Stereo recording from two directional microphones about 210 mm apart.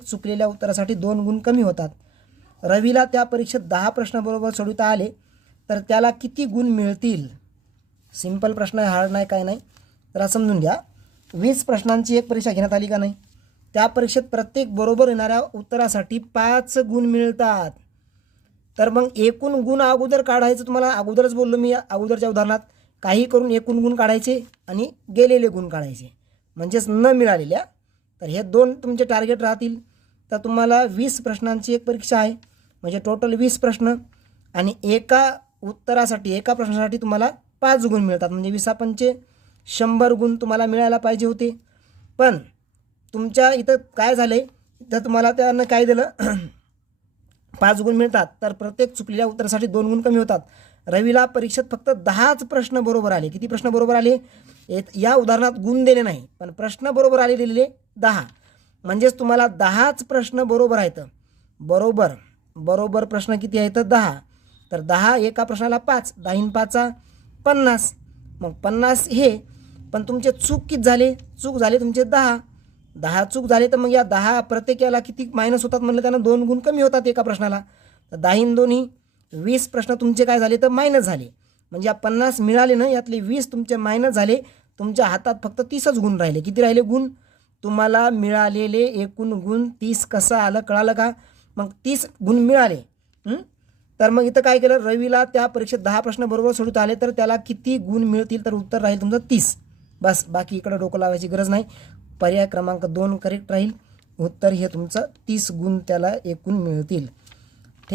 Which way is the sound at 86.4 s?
30° right (ahead or behind).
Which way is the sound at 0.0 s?
25° right (ahead or behind).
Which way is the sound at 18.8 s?
35° right (ahead or behind).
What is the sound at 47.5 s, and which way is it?
Speech, 40° right (ahead or behind).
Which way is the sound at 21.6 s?
25° right (ahead or behind).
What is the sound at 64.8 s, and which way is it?
Speech, 25° right (ahead or behind).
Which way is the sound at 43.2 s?
30° right (ahead or behind).